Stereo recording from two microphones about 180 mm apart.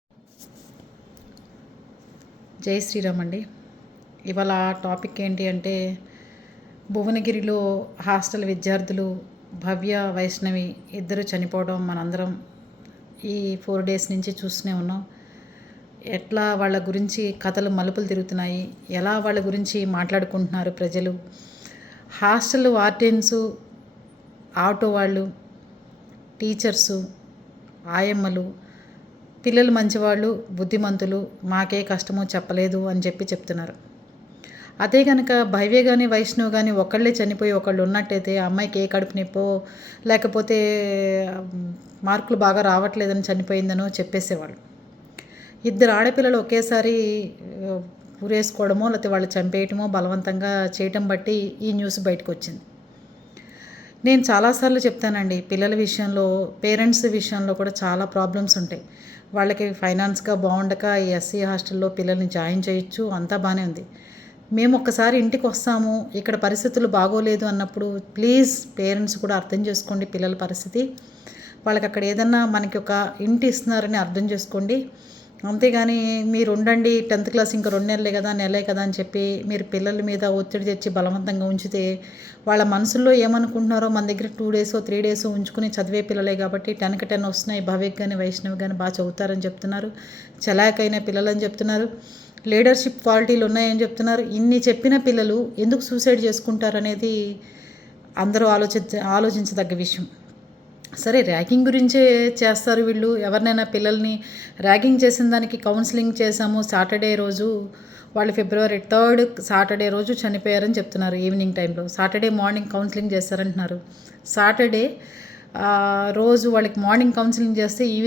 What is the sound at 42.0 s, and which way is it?
Speech, 20° right (ahead or behind).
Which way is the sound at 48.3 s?
20° right (ahead or behind).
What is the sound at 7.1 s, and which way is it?
Speech, 50° left (ahead or behind).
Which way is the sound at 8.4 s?
15° right (ahead or behind).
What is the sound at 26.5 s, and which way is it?
Speech, 20° right (ahead or behind).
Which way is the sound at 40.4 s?
55° left (ahead or behind).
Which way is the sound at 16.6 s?
15° right (ahead or behind).